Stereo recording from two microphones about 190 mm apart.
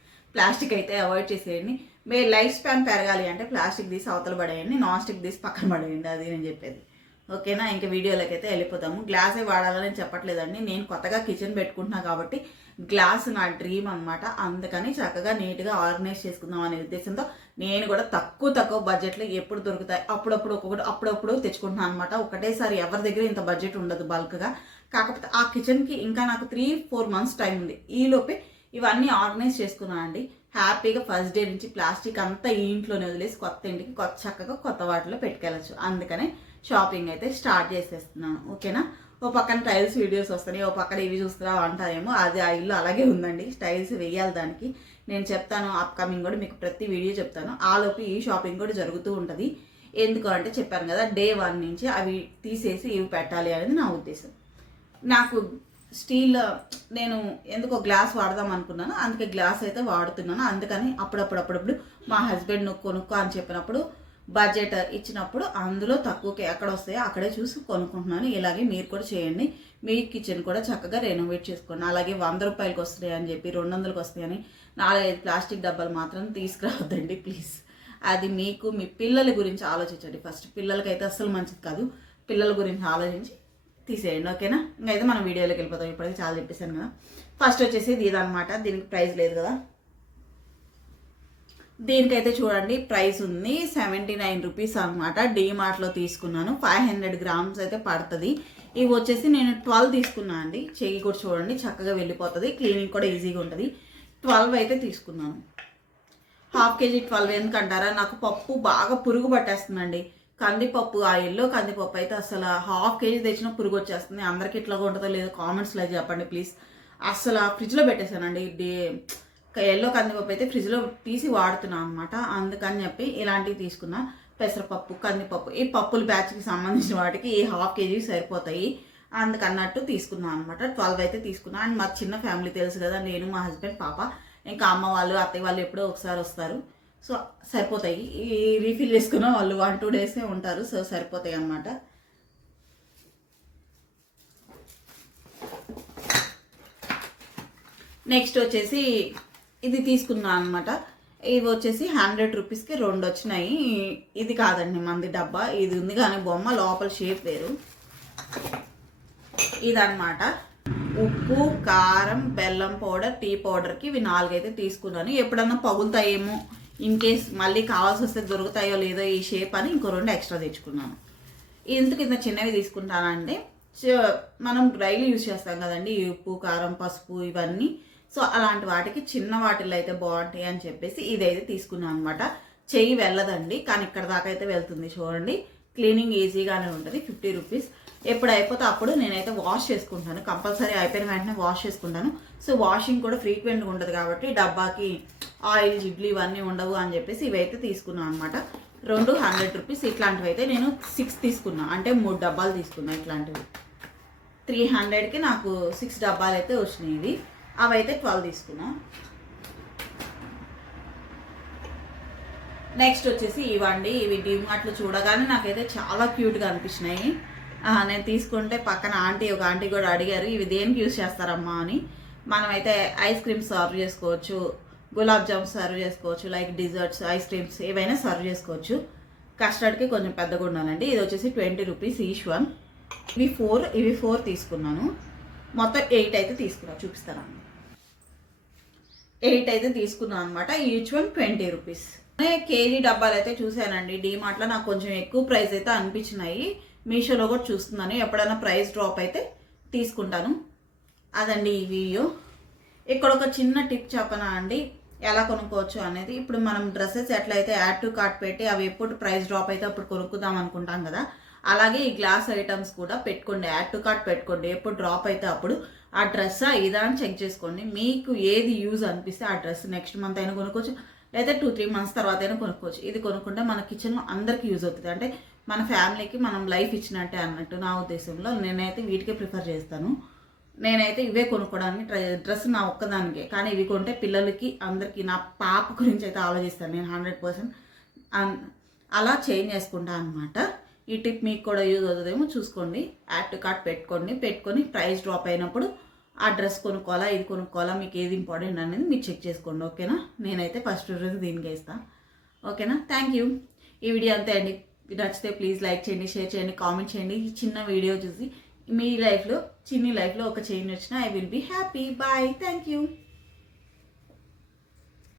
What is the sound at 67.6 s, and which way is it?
Speech, centre (ahead or behind).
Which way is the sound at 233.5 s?
5° right (ahead or behind).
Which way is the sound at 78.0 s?
Centre (ahead or behind).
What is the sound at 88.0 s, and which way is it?
Speech, 5° right (ahead or behind).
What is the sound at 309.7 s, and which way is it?
Speech, 5° right (ahead or behind).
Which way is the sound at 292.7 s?
5° right (ahead or behind).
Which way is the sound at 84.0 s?
5° right (ahead or behind).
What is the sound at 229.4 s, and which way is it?
Speech, centre (ahead or behind).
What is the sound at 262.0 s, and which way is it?
A woman's voice, 5° right (ahead or behind).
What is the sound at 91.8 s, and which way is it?
A woman's voice, 5° right (ahead or behind).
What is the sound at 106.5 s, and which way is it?
A woman's voice, 5° right (ahead or behind).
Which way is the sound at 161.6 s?
5° right (ahead or behind).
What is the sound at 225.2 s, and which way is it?
Speech, 5° right (ahead or behind).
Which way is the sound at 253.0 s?
10° right (ahead or behind).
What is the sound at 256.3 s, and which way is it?
A woman's voice, centre (ahead or behind).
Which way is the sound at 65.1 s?
Centre (ahead or behind).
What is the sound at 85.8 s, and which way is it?
Speech, 5° right (ahead or behind).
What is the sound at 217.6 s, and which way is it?
A woman's voice, 5° right (ahead or behind).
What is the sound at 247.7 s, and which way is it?
Speech, 5° right (ahead or behind).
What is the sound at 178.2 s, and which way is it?
A woman's voice, 5° right (ahead or behind).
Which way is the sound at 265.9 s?
5° right (ahead or behind).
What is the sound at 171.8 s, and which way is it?
A woman's voice, 5° right (ahead or behind).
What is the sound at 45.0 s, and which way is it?
A woman's voice, 5° right (ahead or behind).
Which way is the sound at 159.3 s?
15° right (ahead or behind).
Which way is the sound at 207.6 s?
10° right (ahead or behind).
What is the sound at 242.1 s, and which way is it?
A woman's voice, centre (ahead or behind).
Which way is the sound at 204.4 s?
5° right (ahead or behind).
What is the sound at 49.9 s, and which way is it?
A woman's voice, 5° right (ahead or behind).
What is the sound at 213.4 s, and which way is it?
A woman's voice, 10° right (ahead or behind).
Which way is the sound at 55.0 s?
10° right (ahead or behind).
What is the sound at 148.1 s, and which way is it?
A woman's voice, 5° right (ahead or behind).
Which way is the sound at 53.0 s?
5° right (ahead or behind).